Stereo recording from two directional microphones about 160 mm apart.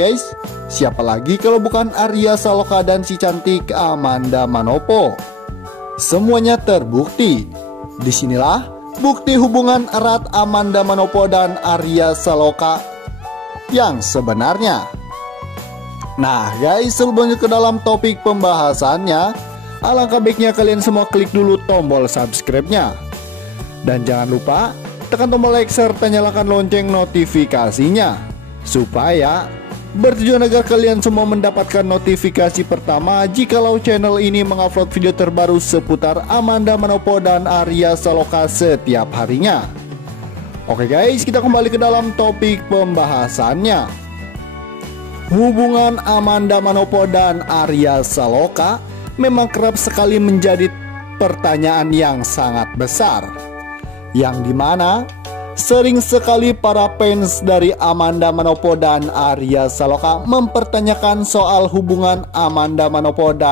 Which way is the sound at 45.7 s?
65° left (ahead or behind).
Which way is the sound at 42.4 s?
70° left (ahead or behind).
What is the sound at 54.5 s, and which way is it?
Music, 45° left (ahead or behind).